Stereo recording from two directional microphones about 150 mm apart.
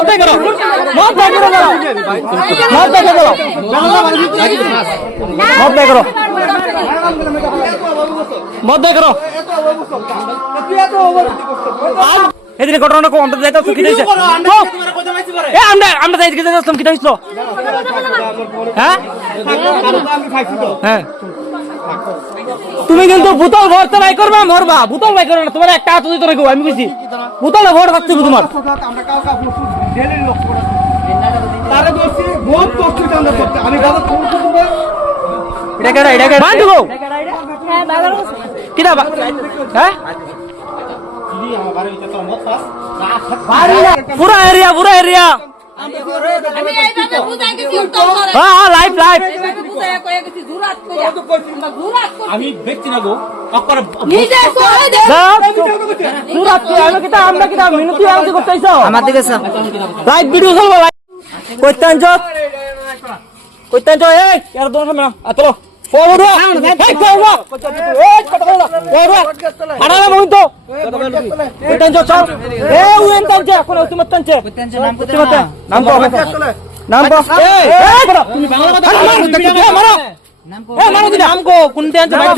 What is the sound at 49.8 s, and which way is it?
A man's voice, centre (ahead or behind).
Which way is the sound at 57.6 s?
15° right (ahead or behind).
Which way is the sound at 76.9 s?
20° left (ahead or behind).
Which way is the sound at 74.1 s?
40° left (ahead or behind).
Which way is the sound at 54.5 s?
25° right (ahead or behind).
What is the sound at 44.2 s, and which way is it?
A man's voice, 10° right (ahead or behind).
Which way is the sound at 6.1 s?
20° left (ahead or behind).